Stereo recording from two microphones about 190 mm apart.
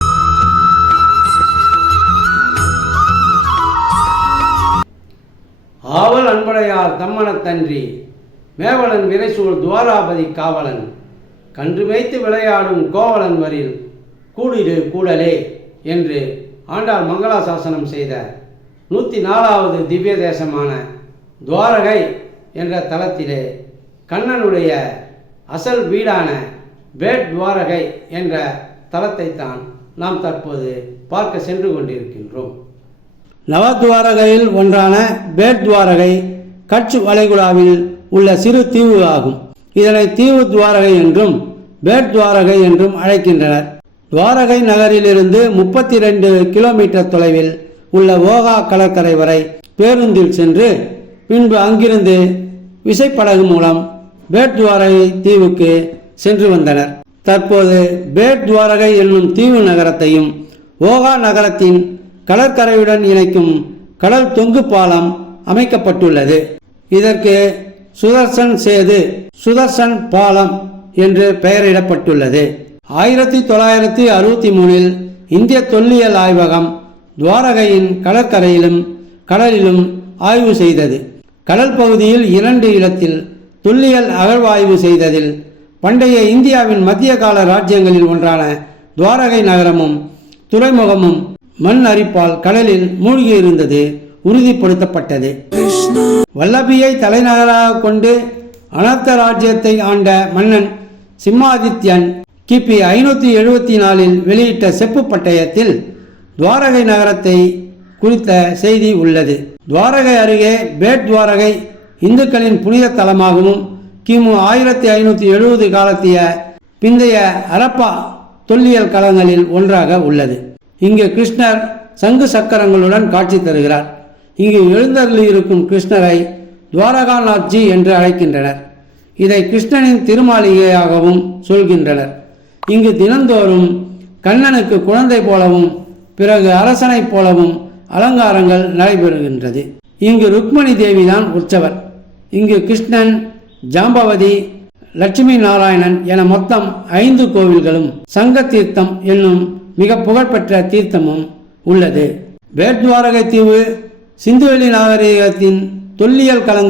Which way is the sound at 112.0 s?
45° right (ahead or behind).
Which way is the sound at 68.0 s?
45° right (ahead or behind).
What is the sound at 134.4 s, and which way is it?
A man's voice, 50° right (ahead or behind).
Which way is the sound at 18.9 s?
5° left (ahead or behind).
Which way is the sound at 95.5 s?
Centre (ahead or behind).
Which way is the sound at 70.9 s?
45° right (ahead or behind).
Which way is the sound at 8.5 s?
Centre (ahead or behind).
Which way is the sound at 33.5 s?
40° right (ahead or behind).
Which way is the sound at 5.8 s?
Centre (ahead or behind).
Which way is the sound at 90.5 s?
40° right (ahead or behind).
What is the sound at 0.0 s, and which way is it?
Music, centre (ahead or behind).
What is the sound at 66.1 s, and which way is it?
A man's voice, 50° right (ahead or behind).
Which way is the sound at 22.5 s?
Centre (ahead or behind).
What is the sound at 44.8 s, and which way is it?
A man's voice, 40° right (ahead or behind).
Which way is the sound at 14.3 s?
Centre (ahead or behind).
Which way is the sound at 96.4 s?
45° right (ahead or behind).